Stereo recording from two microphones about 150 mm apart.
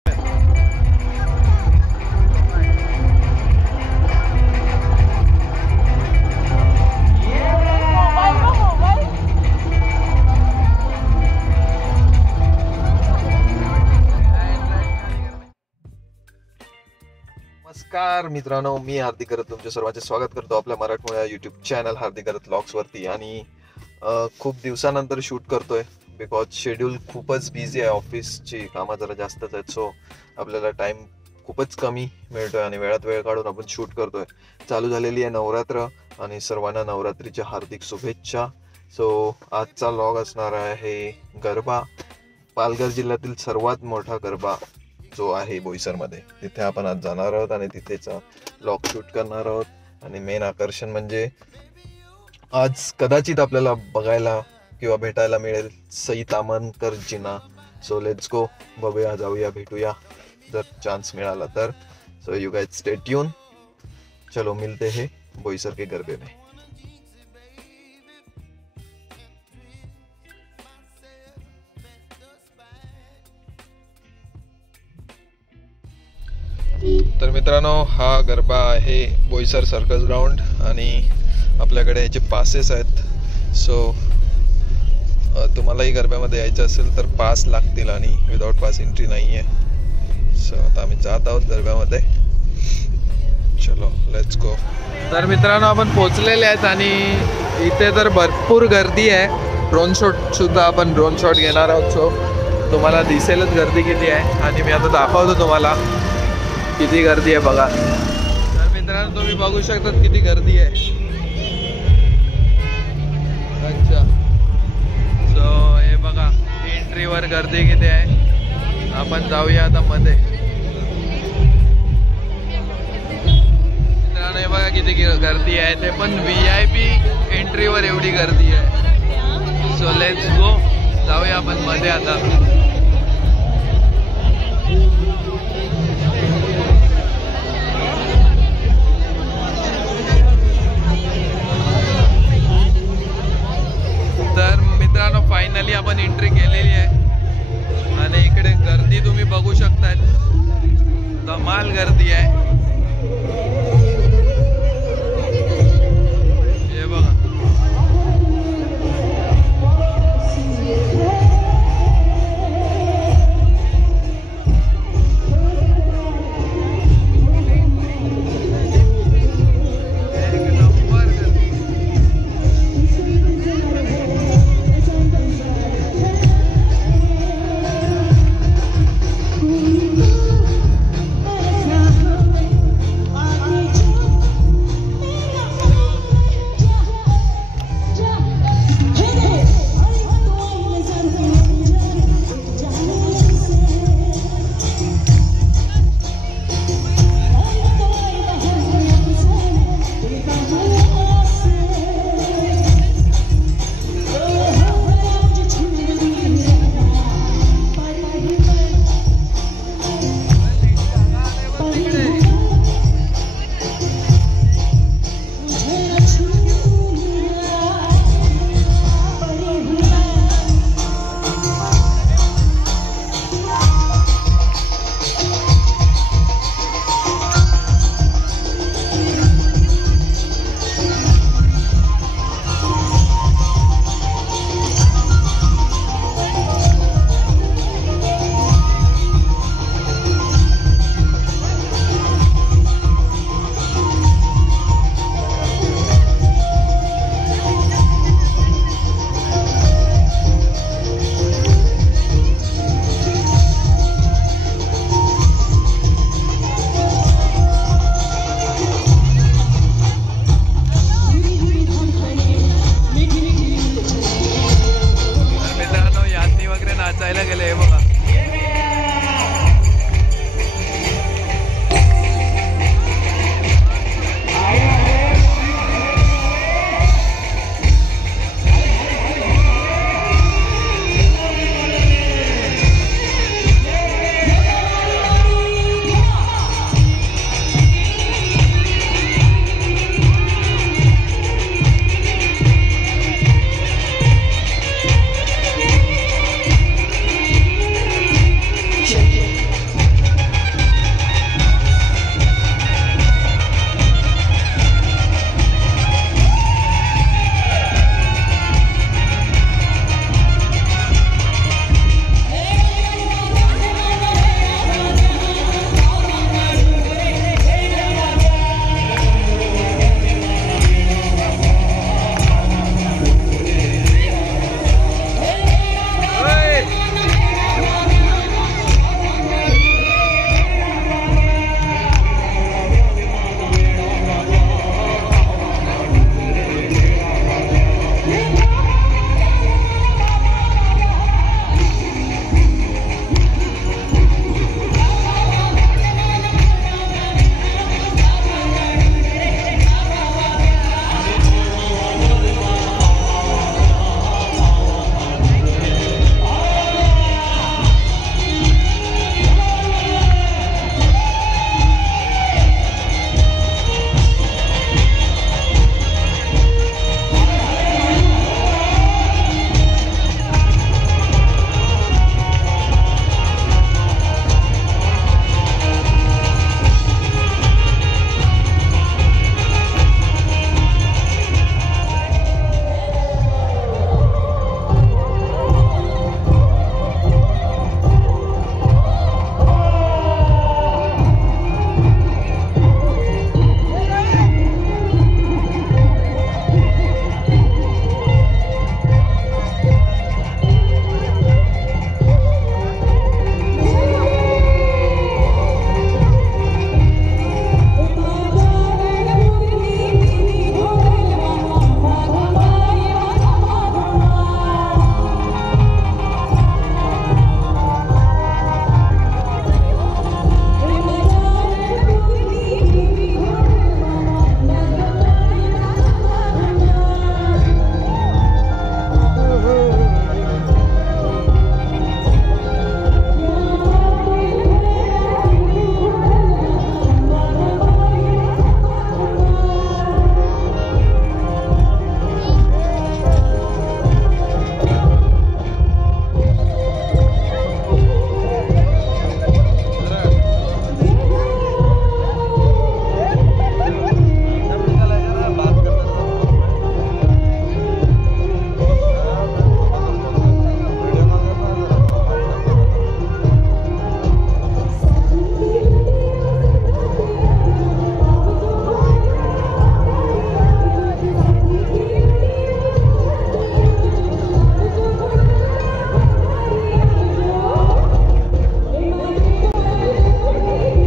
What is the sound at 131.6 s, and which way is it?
Speech, 5° left (ahead or behind).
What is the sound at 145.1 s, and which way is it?
Music, 5° left (ahead or behind).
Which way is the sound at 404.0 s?
Centre (ahead or behind).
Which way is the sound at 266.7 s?
5° right (ahead or behind).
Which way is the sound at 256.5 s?
60° right (ahead or behind).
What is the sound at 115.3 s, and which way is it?
Music, 10° left (ahead or behind).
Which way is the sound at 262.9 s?
55° left (ahead or behind).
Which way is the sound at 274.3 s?
65° left (ahead or behind).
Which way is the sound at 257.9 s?
Centre (ahead or behind).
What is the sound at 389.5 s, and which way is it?
Music, 10° left (ahead or behind).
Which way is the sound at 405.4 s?
5° right (ahead or behind).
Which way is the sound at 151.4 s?
15° left (ahead or behind).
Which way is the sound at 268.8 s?
70° left (ahead or behind).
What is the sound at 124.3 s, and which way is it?
Vehicle, 25° left (ahead or behind).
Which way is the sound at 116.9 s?
10° left (ahead or behind).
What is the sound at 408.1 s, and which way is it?
Music, centre (ahead or behind).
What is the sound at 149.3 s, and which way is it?
Music, centre (ahead or behind).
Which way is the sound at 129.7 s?
15° left (ahead or behind).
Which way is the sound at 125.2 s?
10° left (ahead or behind).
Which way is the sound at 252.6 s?
90° right.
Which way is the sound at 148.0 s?
20° left (ahead or behind).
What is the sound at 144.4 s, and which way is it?
Music, 10° right (ahead or behind).